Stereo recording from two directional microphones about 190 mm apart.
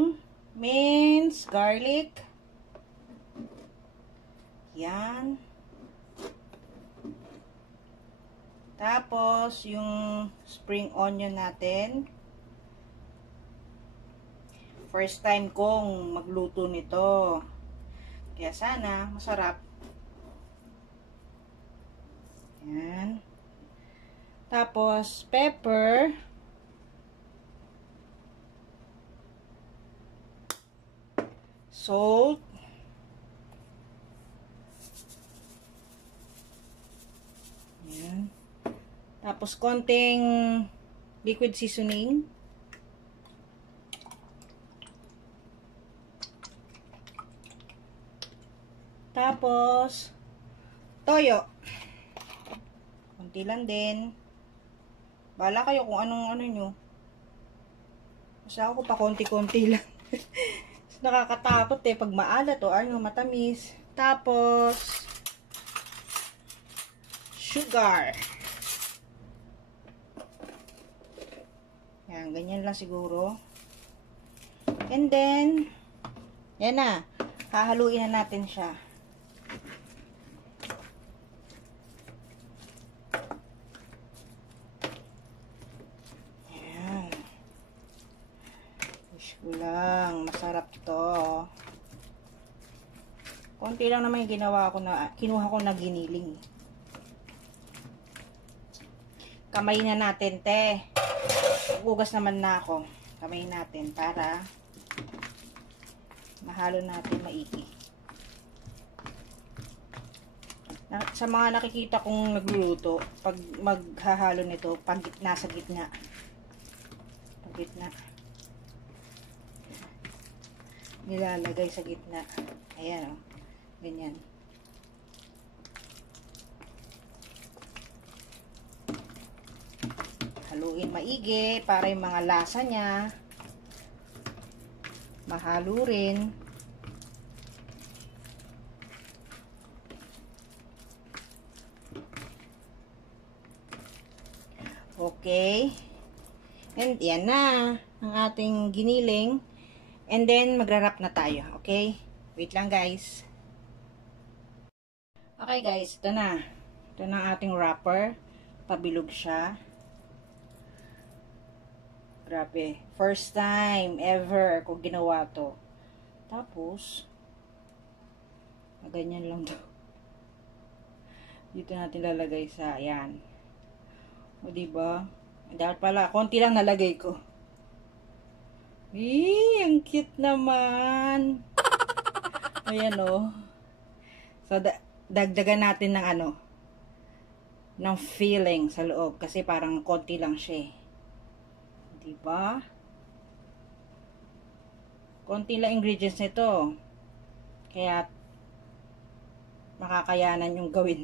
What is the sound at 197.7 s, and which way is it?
A woman's voice, 40° right (ahead or behind).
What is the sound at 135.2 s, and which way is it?
A woman's voice, 45° right (ahead or behind).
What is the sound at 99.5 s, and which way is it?
Speech, 40° right (ahead or behind).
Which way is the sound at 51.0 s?
45° right (ahead or behind).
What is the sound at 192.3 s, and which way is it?
A woman's voice, 40° right (ahead or behind).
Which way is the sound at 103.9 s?
40° right (ahead or behind).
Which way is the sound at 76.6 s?
35° right (ahead or behind).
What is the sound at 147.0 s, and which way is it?
A woman's voice, 40° right (ahead or behind).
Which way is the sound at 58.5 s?
45° right (ahead or behind).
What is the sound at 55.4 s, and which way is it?
Speech, 35° right (ahead or behind).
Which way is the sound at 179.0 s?
45° right (ahead or behind).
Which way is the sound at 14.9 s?
35° right (ahead or behind).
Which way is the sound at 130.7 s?
45° right (ahead or behind).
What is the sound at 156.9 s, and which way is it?
Speech, 40° right (ahead or behind).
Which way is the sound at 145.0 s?
45° right (ahead or behind).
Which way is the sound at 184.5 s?
45° right (ahead or behind).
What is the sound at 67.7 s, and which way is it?
Speech, 45° right (ahead or behind).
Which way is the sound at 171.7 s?
40° right (ahead or behind).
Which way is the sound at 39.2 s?
40° right (ahead or behind).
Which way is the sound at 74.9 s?
45° right (ahead or behind).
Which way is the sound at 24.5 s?
40° right (ahead or behind).